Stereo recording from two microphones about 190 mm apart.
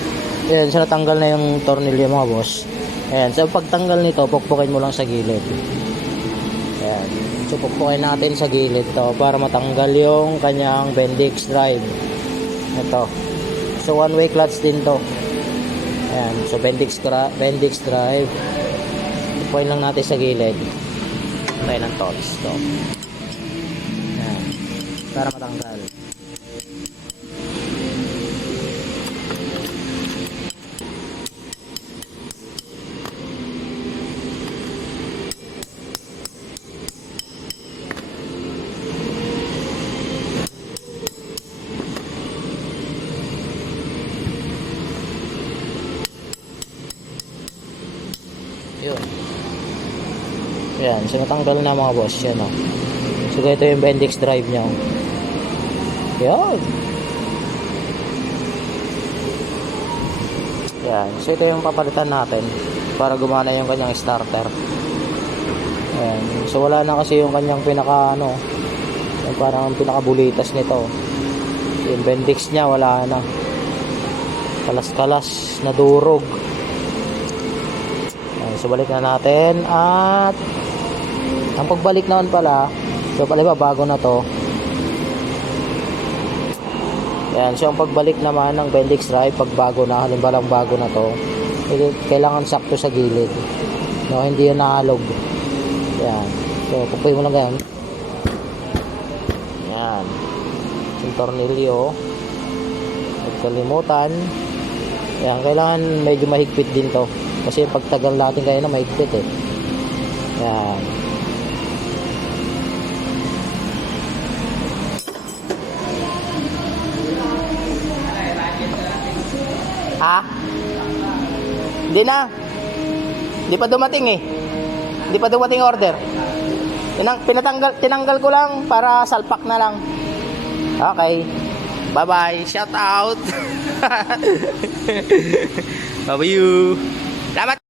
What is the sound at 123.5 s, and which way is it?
Speech, 20° left (ahead or behind).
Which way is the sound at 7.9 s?
15° left (ahead or behind).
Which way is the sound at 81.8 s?
20° left (ahead or behind).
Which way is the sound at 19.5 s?
20° left (ahead or behind).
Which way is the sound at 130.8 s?
20° left (ahead or behind).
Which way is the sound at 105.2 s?
25° left (ahead or behind).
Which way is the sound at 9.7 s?
25° left (ahead or behind).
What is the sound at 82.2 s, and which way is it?
Speech, 30° left (ahead or behind).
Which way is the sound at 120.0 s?
20° left (ahead or behind).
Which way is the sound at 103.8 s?
25° left (ahead or behind).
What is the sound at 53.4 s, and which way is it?
Speech, 30° left (ahead or behind).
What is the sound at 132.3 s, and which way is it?
Music, 15° right (ahead or behind).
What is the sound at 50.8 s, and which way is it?
Speech, 35° left (ahead or behind).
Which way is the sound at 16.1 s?
15° left (ahead or behind).